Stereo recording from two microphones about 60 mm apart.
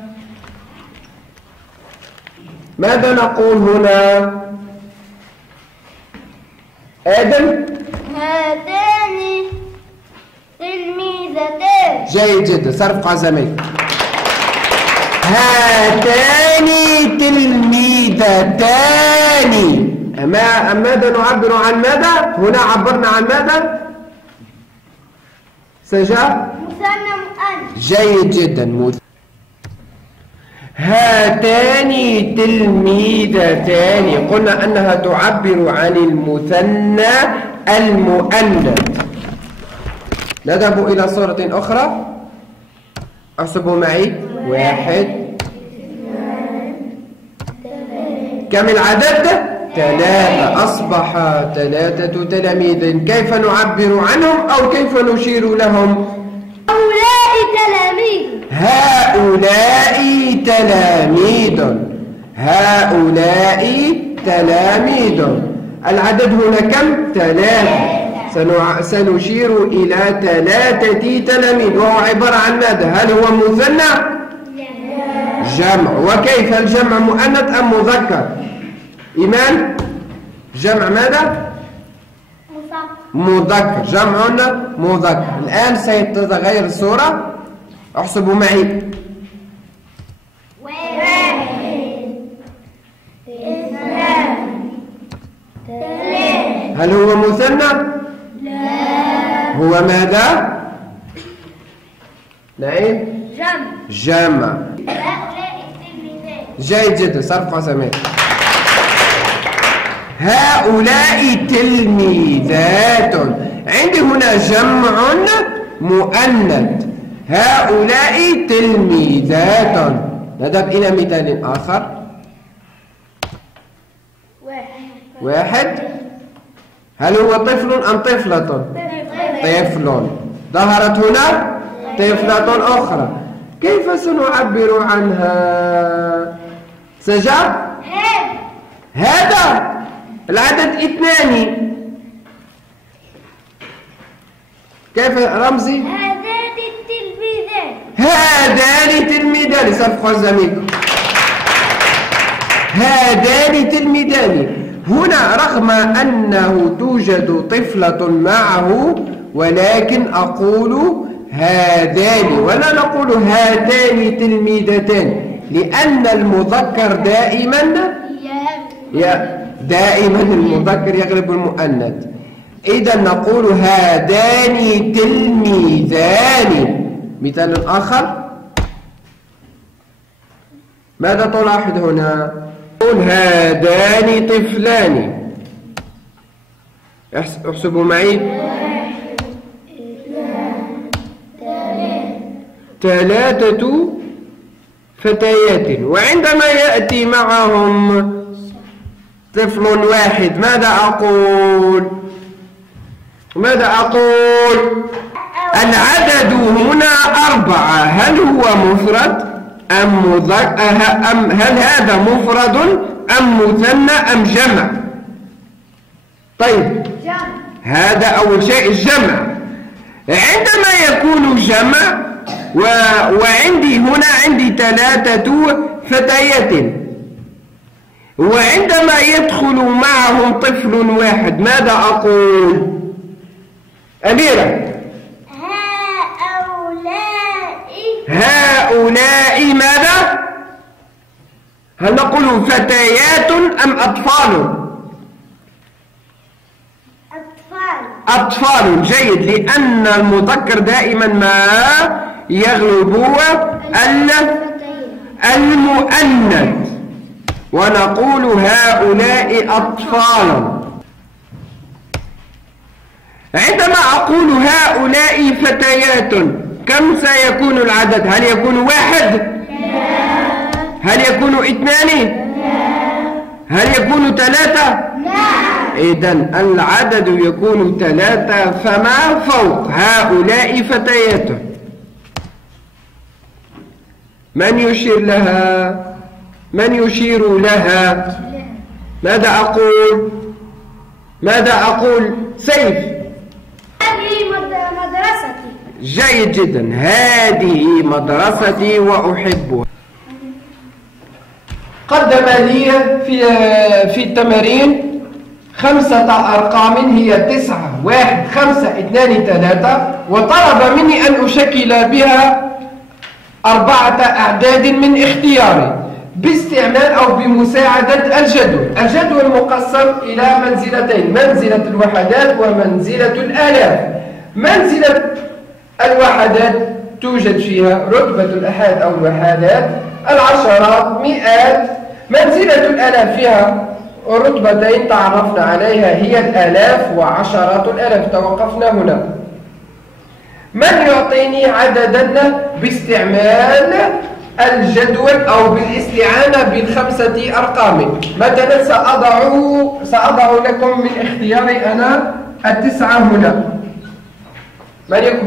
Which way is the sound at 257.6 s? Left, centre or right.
Left.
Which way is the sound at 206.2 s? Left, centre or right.
Left.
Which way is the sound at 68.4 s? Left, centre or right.
Left.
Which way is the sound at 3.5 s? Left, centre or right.
Left.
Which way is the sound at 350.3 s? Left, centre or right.
Centre.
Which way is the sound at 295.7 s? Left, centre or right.
Left.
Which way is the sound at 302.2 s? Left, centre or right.
Centre.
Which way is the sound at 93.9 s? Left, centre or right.
Right.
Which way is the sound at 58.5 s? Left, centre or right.
Left.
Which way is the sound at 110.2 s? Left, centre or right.
Left.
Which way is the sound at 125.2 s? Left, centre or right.
Left.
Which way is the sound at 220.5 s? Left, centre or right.
Left.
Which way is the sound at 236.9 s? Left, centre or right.
Right.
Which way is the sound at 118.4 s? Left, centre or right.
Left.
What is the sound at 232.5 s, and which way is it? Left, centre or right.
Music, centre.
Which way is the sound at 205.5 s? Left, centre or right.
Left.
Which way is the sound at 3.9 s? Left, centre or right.
Left.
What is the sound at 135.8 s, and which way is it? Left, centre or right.
Mantra, left.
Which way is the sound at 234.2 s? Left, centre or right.
Left.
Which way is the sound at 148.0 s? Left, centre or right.
Left.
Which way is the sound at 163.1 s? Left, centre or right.
Left.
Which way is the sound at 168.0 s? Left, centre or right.
Centre.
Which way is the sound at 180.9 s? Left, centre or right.
Left.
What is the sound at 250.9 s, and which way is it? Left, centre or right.
Speech, left.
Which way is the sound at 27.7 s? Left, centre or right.
Left.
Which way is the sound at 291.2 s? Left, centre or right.
Left.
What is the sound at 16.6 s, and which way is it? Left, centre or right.
A man's voice, left.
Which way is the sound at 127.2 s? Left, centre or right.
Left.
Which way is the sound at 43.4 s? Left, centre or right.
Left.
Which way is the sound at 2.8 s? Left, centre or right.
Left.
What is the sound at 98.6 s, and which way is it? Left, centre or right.
Music, centre.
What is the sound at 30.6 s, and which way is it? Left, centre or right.
A man's voice, left.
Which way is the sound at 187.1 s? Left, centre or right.
Left.